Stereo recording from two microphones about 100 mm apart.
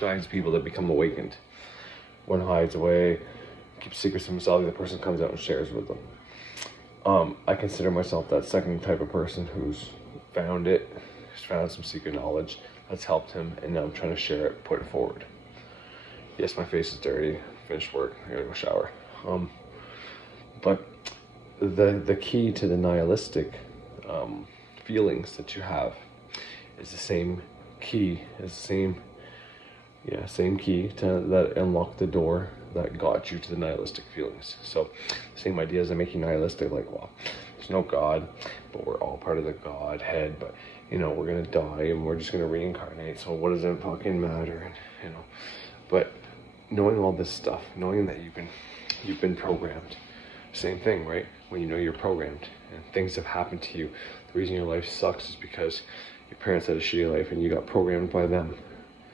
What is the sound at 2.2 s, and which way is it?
Speech, 15° left (ahead or behind).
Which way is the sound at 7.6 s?
10° left (ahead or behind).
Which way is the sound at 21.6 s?
15° left (ahead or behind).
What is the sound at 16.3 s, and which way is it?
Speech, 15° left (ahead or behind).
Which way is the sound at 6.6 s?
15° left (ahead or behind).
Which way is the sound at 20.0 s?
15° left (ahead or behind).